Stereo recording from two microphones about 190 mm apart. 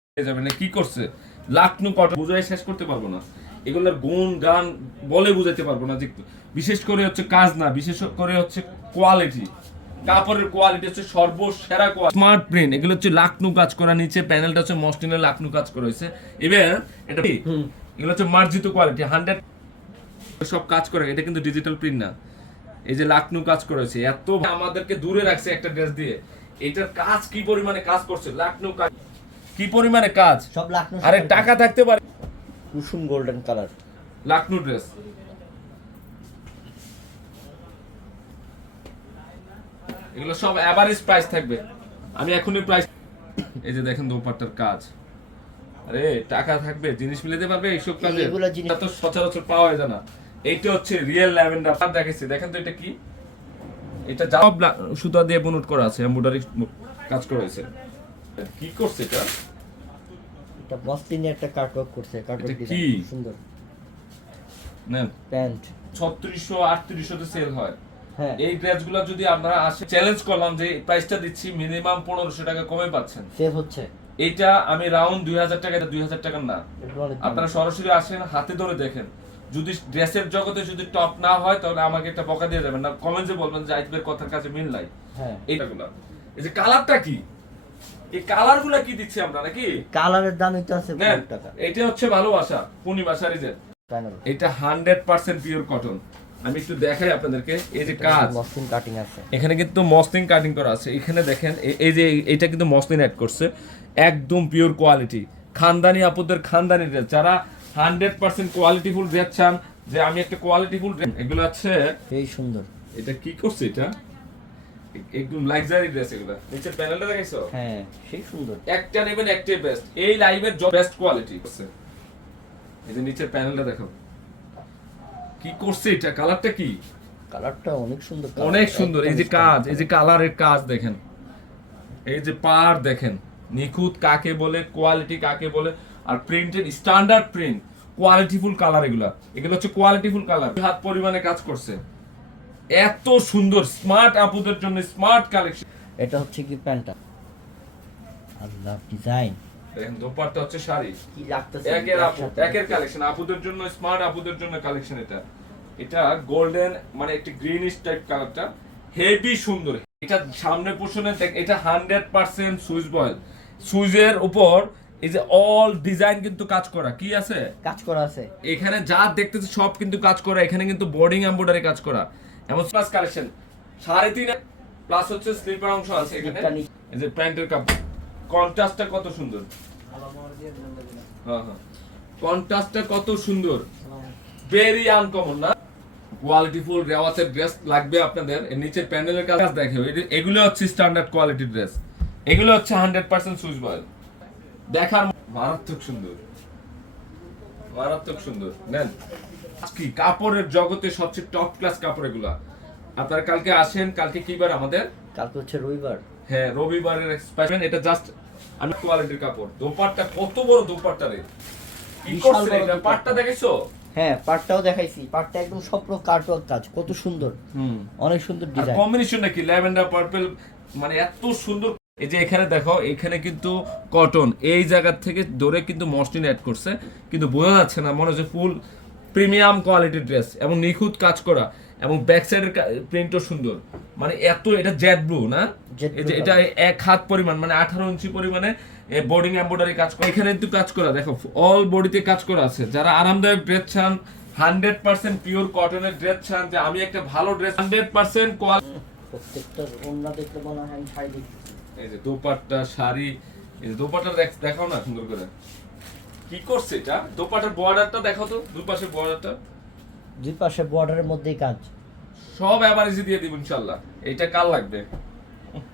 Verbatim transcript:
যাবে না কি করছে লাখনু পাউডার বুঝাই শেষ করতে পারবো না, এগুলোর গুণ গান বলে বুঝাইতে পারবো না। যে বিশেষ করে হচ্ছে কাজ না, বিশেষ করে হচ্ছে কোয়ালিটি, কাপড়ের কোয়ালিটি হচ্ছে সর্বসেরা কোয়ালিটি। স্মার্ট প্রিন্ট, এগুলো হচ্ছে লাখনু কাজ করা, নিচে প্যানেলটা হচ্ছে মসলিনের লাখনু কাজ করা হয়েছে। এবার এটা এগুলো হচ্ছে মার্জিত কোয়ালিটি, হান্ড্রেড সব কাজ করে। এটা কিন্তু ডিজিটাল প্রিন্ট না, এই যে লাখনু কাজ করা হয়েছে। এত আমাদেরকে দূরে রাখছে একটা ড্রেস দিয়ে, এটার কাজ কি পরিমাণে কাজ করছে, লাখনু কাজ কি পরিমাণে কাজ, সব লাখনু। আরে টাকা থাকতে পারে, কুসুম গোল্ডেন কালার লাখনু ড্রেস। এগুলো সব এভারেজ প্রাইস থাকবে, আমি এখনই প্রাইস। এই যে দেখেন দোপাট্টার কাজ, আরে টাকা থাকবে জিনিস মিলাতে পারবে এইসব কাজে, এটা তো সচরাচর পাওয়া যায় না। এইটা হচ্ছে রিয়েল ল্যাভেন্ডার পার দেখাইছি, দেখেন তো এটা কি, এটা সব সুতা দিয়ে বুনট করা আছে, এমব্রয়ডারি কাজ করা হয়েছে। কি করছে এটা, এটা মসলিনে একটা কাটওয়ার্ক করছে, কাটওয়ার্ক কি সুন্দর না। প্যান্ট ছত্রিশশো আটত্রিশশো তে সেল হয়। হ্যাঁ, এই ড্রেসগুলো যদি আমরা আসে চ্যালেঞ্জ করলাম যে প্রাইসটা দিচ্ছি মিনিমাম পনেরোশো টাকা কমে পাচ্ছেন, সেভ হচ্ছে। এটা আমি রাউন্ড দুই হাজার টাকা, দুই হাজার টাকা না, আপনারা সরাসরি আসেন, হাতে ধরে দেখেন। যদি ড্রেসের জগতে যদি টপ না হয় তাহলে আমাকে একটা বকা দিয়ে যাবেন না, কমেন্টে বলবেন যে আইজবের কথার কাছে মিল নাই। হ্যাঁ, এইগুলা এই যে কালারটা কি, এই কালারগুলো কি দিচ্ছি আমরা নাকি, কালারের দাম এটা আছে পনেরো টাকা। এটা হচ্ছে ভালোবাসা পূর্ণিমা শাড়িজের, এটা হান্ড্রেড পার্সেন্ট পিওর কটন। আমি একটু দেখাই আপনাদেরকে, এই যে কাজ মসলিন কাটিং আছে, এখানে কিন্তু মসলিন কাটিং করা আছে। এখানে দেখেন এই যে এটা কিন্তু মসলিন অ্যাড করছে, একদম পিওর কোয়ালিটি। খানদানি আপুদের খানদানি ড্রেস, যারা হান্ড্রেড পার্সেন্ট কোয়ালিটিফুল ড্রেস চান, যে আমি একটা কোয়ালিটিফুল ড্রেস, এগুলো আছে এই সুন্দর। এটা কি করছে, এটা একদম লাক্সারি ড্রেস। এগুলো নিচের প্যানেলটা দেখাইছো, হ্যাঁ সেই সুন্দর, একটা নেবেন একটাই বেস্ট, এই লাইভের বেস্ট কোয়ালিটি। এই যে নিচের প্যানেলটা দেখো কি করছে, এটা কালারটা কি, কালারটা অনেক সুন্দর, অনেক সুন্দর। এই যে কাজ, এই যে কালারের কাজ দেখেন, এই যে পার দেখেন, নিখুঁত কাকে বলে, কোয়ালিটি কাকে বলে, আর প্রিন্টেড স্ট্যান্ডার্ড প্রিন্ট, কোয়ালিটিফুল কালার। এগুলা এগুলো হচ্ছে কোয়ালিটিফুল কালার, হাত পরিমাণে কাজ করছে, এত সুন্দর। স্মার্ট আপুদের জন্য স্মার্ট কালেকশন। এটা হচ্ছে কি প্যান্টটা, আল্লাহ ডিজাইন দেখেন, দোপাট্টা হচ্ছে শাড়ি, কি লাগতেছে একের আপু একের কালেকশন, আপুদের জন্য স্মার্ট আপুদের জন্য কালেকশন। এটা এটা গোল্ডেন মানে একটি গ্রিনিশ টাইপ কালারটা, হেভি সুন্দর। এটা সামনে পোর্শনে এটা হান্ড্রেড পার্সেন্ট সুইচ বয়েল, সুইচের উপর এই যে অল ডিজাইন কিন্তু কাজ করা, কি আছে কাজ করা আছে এখানে, যা দেখতেছে সব কিন্তু কাজ করা। এখানে কিন্তু বোর্ডিং এমব্রয়ডারি কাজ করা, এমন প্লাস কালেকশন সাড়ে তিন প্লাস হচ্ছে স্লিপার অংশ আছে এখানে। এই যে প্যান্টের কাপড় কন্ট্রাস্টটা কত সুন্দর, হ্যাঁ হ্যাঁ কন্ট্রাস্টটা কত সুন্দর, ভেরি আনকমন না, কোয়ালিটিফুল রেওয়াতের ড্রেস লাগবে আপনাদের। এর নিচে প্যানেলের কাজ দেখে, এগুলো হচ্ছে স্ট্যান্ডার্ড কোয়ালিটির ড্রেস, এগুলো হচ্ছে হান্ড্রেড পার্সেন্ট সুইচ বয়েল, দেখার মারাত্মক সুন্দর, মারাত্মক সুন্দর। নেন কি কাপড়ের জগতে সবচেয়ে টপ ক্লাস কাপড় এগুলা। আপনারা কালকে আসেন, কালকে কি বার আমাদের, কালকে হচ্ছে রবিবার, হ্যাঁ রবিবারের স্পেশাল। এটা জাস্ট আমি কোয়ালিটির কাপড়, দোপাট্টা কত বড় দোপাট্টা রে, কি করছে এটা, পাটটা দেখেছো, হ্যাঁ পাটটাও দেখাইছি, পাটটা একদম সপ্র কাটওয়ার্ক কাজ, কত সুন্দর, হুম অনেক সুন্দর ডিজাইন, কম্বিনেশনটা কি ল্যাভেন্ডার পার্পল, মানে এত সুন্দর। এই যে এখানে দেখো, এখানে কিন্তু কটন, এই জায়গা থেকে ধরে কিন্তু মসলিন অ্যাড করছে, কিন্তু বোঝা যাচ্ছে না, মনে হচ্ছে ফুল প্রিমিয়াম কোয়ালিটির ড্রেস এবং নিখুঁত কাজ করা, এবং ব্যাক সাইডের প্রিন্টও সুন্দর, মানে এত। এটা জেড ব্লু না, এটা এক হাত পরিমাণ মানে আঠারো ইঞ্চি পরিমাণে বোর্ডিং এমব্রয়ডারি কাজ করা, এখানে কিন্তু কাজ করা দেখো, অল বডিতে কাজ করা আছে। যারা আরামদায়ক ড্রেস চান, হান্ড্রেড পার্সেন্ট পিওর কটনের ড্রেস চান, যে আমি একটা ভালো ড্রেস হান্ড্রেড পার্সেন্ট কোয়ালিটি, প্রত্যেকটা ওন্না দেখতে মনে হয় শাড়ি দেখছি। এই যে দোপাট্টা শাড়ি, এই যে দোপাট্টা দেখাও না সুন্দর করে, কি করছে এটা, দোপাট্টার বর্ডারটা দেখো তো, দুই পাশে বর্ডারটা, দুই পাশে বর্ডারের মধ্যেই কাজ, সব এভারেজে দিয়ে দিব ইনশাআল্লাহ। এইটা কাল লাগবে।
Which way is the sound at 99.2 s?
80° left.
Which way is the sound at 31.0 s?
60° left (ahead or behind).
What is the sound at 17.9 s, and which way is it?
A man's voice, 55° left (ahead or behind).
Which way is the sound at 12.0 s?
65° left (ahead or behind).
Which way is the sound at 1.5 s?
65° left (ahead or behind).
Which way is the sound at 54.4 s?
70° left (ahead or behind).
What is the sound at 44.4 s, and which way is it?
Speech, 75° left (ahead or behind).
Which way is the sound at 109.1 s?
30° left (ahead or behind).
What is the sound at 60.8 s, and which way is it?
Speech, 35° left (ahead or behind).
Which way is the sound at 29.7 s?
70° left (ahead or behind).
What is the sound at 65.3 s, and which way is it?
Speech, 20° left (ahead or behind).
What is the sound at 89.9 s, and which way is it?
Speech, 5° left (ahead or behind).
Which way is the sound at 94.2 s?
65° left (ahead or behind).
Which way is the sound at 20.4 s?
75° left (ahead or behind).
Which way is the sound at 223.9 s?
75° left (ahead or behind).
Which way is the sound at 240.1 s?
75° left (ahead or behind).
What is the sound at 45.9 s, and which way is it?
Speech, 50° left (ahead or behind).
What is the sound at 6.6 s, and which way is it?
Speech, 75° left (ahead or behind).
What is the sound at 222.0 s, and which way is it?
Speech, 45° left (ahead or behind).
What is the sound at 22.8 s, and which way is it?
Speech, 70° left (ahead or behind).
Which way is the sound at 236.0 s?
70° left (ahead or behind).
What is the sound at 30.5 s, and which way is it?
Speech, 20° left (ahead or behind).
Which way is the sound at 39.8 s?
55° left (ahead or behind).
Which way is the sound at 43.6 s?
75° left (ahead or behind).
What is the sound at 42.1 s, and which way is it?
A man's voice, 35° left (ahead or behind).